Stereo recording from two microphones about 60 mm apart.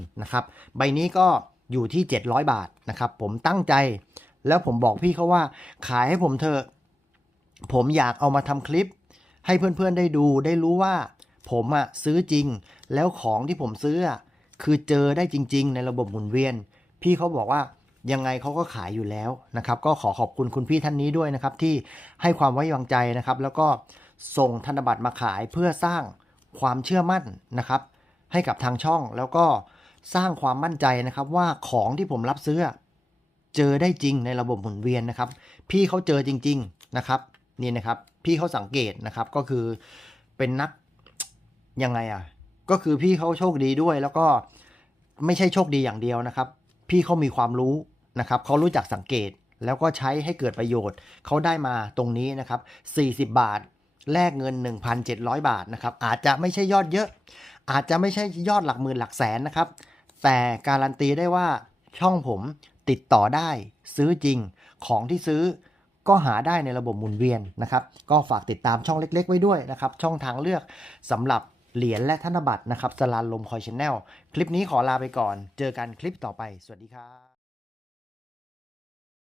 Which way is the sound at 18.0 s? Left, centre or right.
Centre.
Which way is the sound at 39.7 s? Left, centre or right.
Centre.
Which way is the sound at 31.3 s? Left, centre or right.
Centre.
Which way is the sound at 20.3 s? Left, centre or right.
Right.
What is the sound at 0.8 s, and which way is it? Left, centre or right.
Speech, centre.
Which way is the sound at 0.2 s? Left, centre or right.
Right.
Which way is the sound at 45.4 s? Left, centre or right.
Centre.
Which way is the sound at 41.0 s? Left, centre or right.
Right.